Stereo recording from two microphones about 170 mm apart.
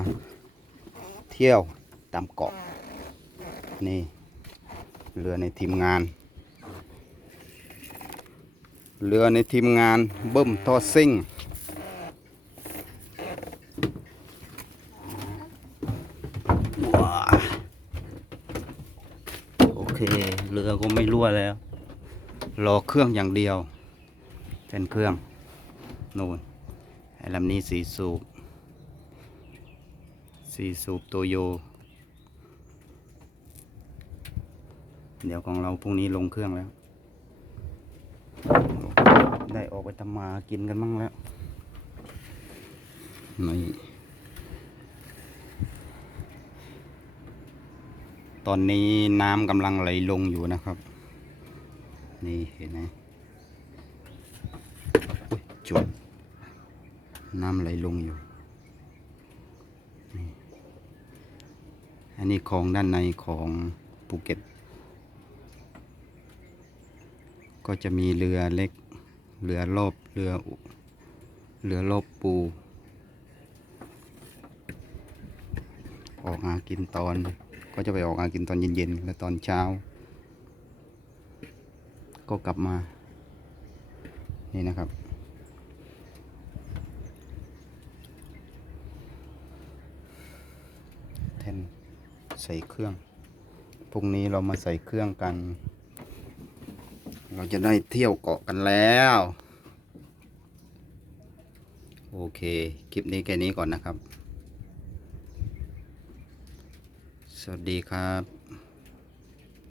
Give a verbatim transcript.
เที่ยวตามเกาะนี่เรือในทีมงานเรือในทีมงานเบิ้มทอซิ่งโอเคเรือก็ไม่รั่วแล้วรอเครื่องอย่างเดียวเป็นเครื่องนู่นไอ้ลำนี้สีสูบสีสูบโตโยเดี๋ยวของเราพรุ่งนี้ลงเครื่องแล้วได้ออกไปทำมากินกันมั่งแล้วนี่ตอนนี้น้ำกำลังไหลลงอยู่นะครับนี่เห็นไหมจุดน้ำไหลลงอยู่อันนี้ของด้านในของภูเก็ตก็จะมีเรือเล็กเรือรอบเรือเรือรอบปูออกหากินตอนก็จะไปออกหากินตอนเย็นๆและตอนเช้าก็กลับมานี่นะครับแทนใส่เครื่องพรุ่งนี้เรามาใส่เครื่องกันเราจะได้เที่ยวเกาะกันแล้วโอเคคลิปนี้แค่นี้ก่อนนะครับสวัสดีครับ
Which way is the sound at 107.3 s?
Centre (ahead or behind).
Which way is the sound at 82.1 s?
5° right (ahead or behind).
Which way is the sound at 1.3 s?
Centre (ahead or behind).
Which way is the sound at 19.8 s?
20° right (ahead or behind).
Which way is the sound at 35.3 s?
15° left (ahead or behind).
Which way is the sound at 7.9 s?
60° left (ahead or behind).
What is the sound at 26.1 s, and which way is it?
Speech, 5° left (ahead or behind).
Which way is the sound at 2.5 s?
65° left (ahead or behind).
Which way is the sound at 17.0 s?
15° left (ahead or behind).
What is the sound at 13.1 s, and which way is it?
Dog, 65° left (ahead or behind).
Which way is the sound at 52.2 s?
5° left (ahead or behind).